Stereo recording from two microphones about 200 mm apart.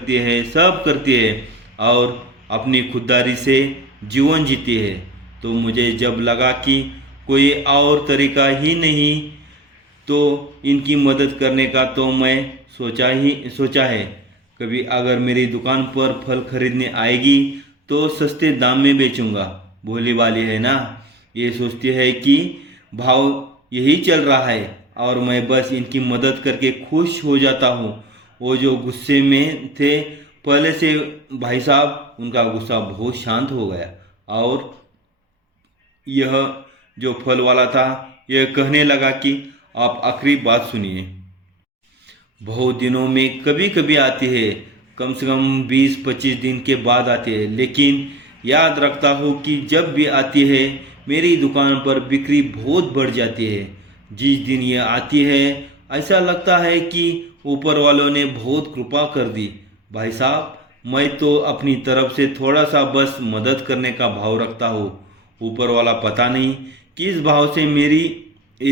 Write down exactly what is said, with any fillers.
करती है, सब करती है और अपनी खुददारी से जीवन जीती है। तो मुझे जब लगा कि कोई और तरीका ही नहीं तो इनकी मदद करने का, तो मैं सोचा ही सोचा है कभी अगर मेरी दुकान पर फल खरीदने आएगी तो सस्ते दाम में बेचूंगा। भोली वाली है ना, ये सोचती है कि भाव यही चल रहा है और मैं बस इनकी मदद करके खुश हो जाता हूँ। वो जो गुस्से में थे पहले से, भाई साहब उनका गुस्सा बहुत शांत हो गया और यह जो फल वाला था यह कहने लगा कि आप आखिरी बात सुनिए। बहुत दिनों में कभी कभी आती है, कम से कम बीस पच्चीस दिन के बाद आती है, लेकिन याद रखता हूँ कि जब भी आती है मेरी दुकान पर बिक्री बहुत बढ़ जाती है। जिस दिन ये आती है ऐसा लगता है कि ऊपर वालों ने बहुत कृपा कर दी। भाई साहब मैं तो अपनी तरफ से थोड़ा सा बस मदद करने का भाव रखता हूँ, ऊपर वाला पता नहीं किस भाव से मेरी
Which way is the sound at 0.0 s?
60° right (ahead or behind).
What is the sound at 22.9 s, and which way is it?
A man's voice, 60° right (ahead or behind).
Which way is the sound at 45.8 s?
60° right (ahead or behind).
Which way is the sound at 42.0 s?
60° right (ahead or behind).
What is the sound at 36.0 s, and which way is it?
A man's voice, 60° right (ahead or behind).